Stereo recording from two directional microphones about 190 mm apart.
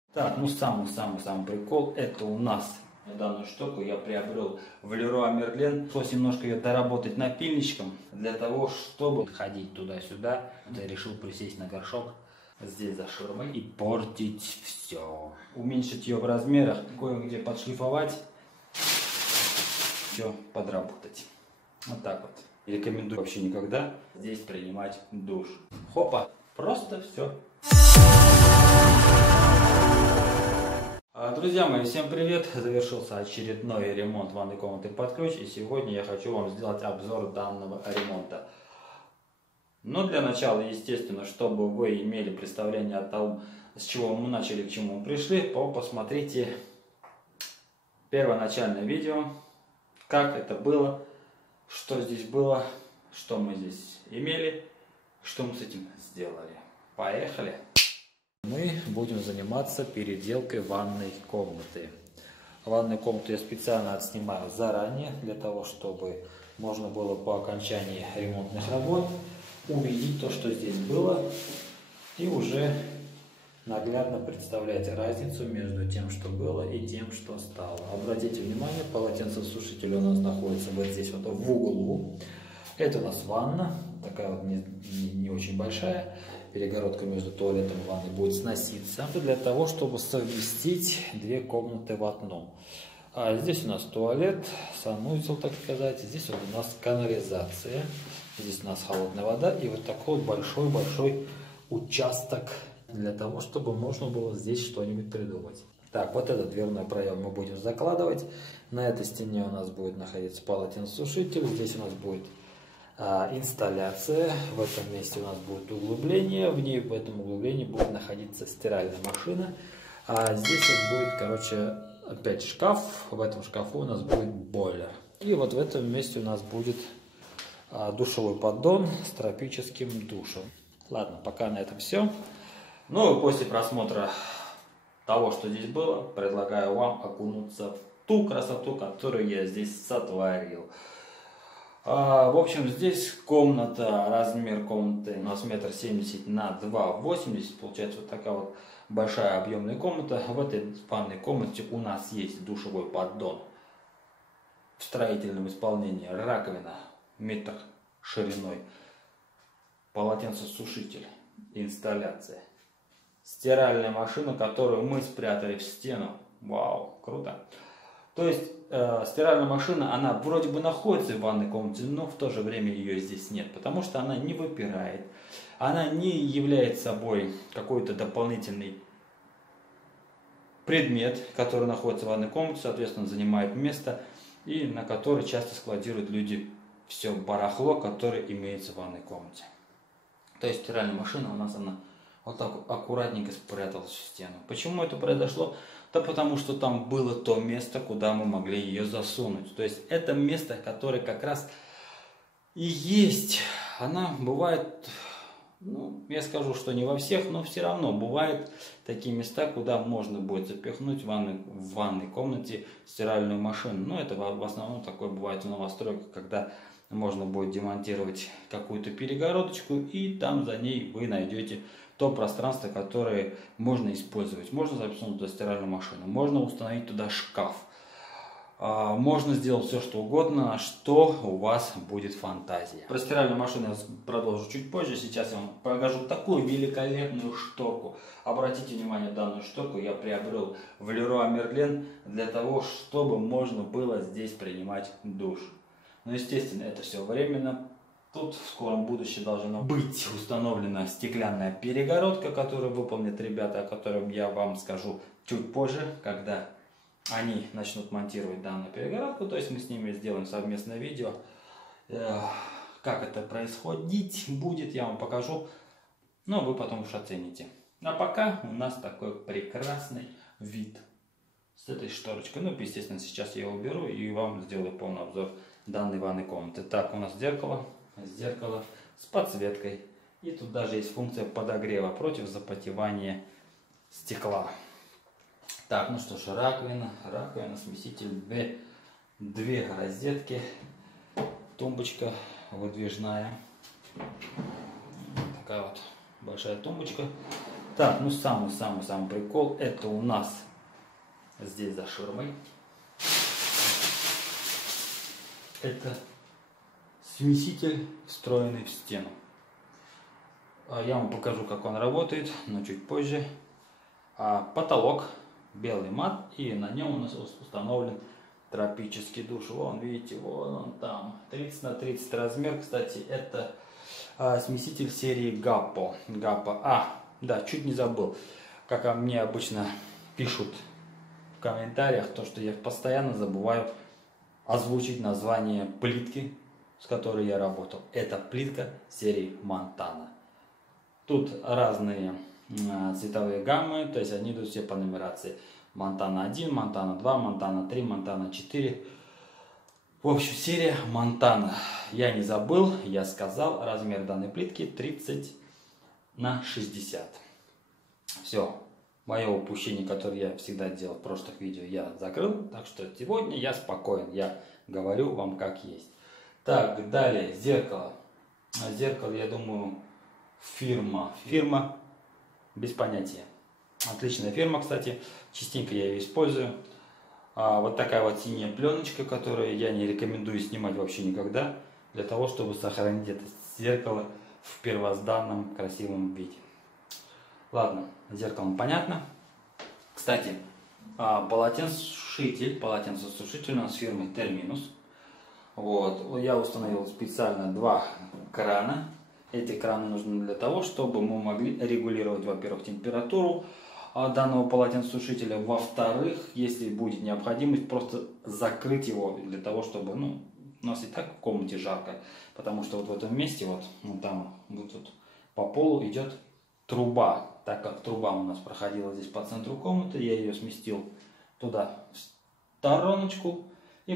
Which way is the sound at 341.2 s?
Centre (ahead or behind).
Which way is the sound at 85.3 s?
5° right (ahead or behind).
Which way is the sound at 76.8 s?
10° right (ahead or behind).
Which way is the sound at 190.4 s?
5° right (ahead or behind).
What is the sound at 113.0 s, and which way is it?
A man's voice, 10° right (ahead or behind).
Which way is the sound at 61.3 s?
20° right (ahead or behind).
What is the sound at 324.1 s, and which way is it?
Speech, 15° left (ahead or behind).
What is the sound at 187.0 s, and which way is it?
Speech, centre (ahead or behind).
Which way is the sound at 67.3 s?
10° right (ahead or behind).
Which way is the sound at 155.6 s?
5° right (ahead or behind).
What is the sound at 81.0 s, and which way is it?
Speech, 10° right (ahead or behind).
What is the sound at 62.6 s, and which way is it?
Speech, 5° right (ahead or behind).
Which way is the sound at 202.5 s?
5° right (ahead or behind).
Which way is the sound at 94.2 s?
10° right (ahead or behind).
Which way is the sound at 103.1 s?
15° right (ahead or behind).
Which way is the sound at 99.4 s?
5° right (ahead or behind).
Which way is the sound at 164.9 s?
5° right (ahead or behind).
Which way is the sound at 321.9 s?
10° left (ahead or behind).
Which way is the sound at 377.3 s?
5° left (ahead or behind).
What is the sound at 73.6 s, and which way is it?
Speech, 15° right (ahead or behind).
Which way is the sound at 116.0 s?
10° right (ahead or behind).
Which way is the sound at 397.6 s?
10° left (ahead or behind).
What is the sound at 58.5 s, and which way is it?
Speech, 20° left (ahead or behind).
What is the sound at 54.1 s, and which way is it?
Speech, 10° right (ahead or behind).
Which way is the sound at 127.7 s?
10° right (ahead or behind).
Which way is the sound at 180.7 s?
5° right (ahead or behind).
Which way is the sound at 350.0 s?
Centre (ahead or behind).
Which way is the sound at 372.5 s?
5° left (ahead or behind).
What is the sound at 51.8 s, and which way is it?
Speech, 5° right (ahead or behind).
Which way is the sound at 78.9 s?
15° right (ahead or behind).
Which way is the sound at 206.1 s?
Centre (ahead or behind).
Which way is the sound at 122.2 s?
20° right (ahead or behind).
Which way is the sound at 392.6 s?
5° left (ahead or behind).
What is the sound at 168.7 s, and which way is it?
Speech, 5° right (ahead or behind).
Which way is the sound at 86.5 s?
20° right (ahead or behind).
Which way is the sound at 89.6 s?
20° right (ahead or behind).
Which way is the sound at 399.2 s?
10° left (ahead or behind).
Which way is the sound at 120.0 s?
15° right (ahead or behind).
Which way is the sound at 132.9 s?
10° right (ahead or behind).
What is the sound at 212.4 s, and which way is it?
Speech, centre (ahead or behind).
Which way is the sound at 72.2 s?
5° right (ahead or behind).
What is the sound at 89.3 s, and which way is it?
Speech, 35° right (ahead or behind).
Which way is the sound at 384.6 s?
5° left (ahead or behind).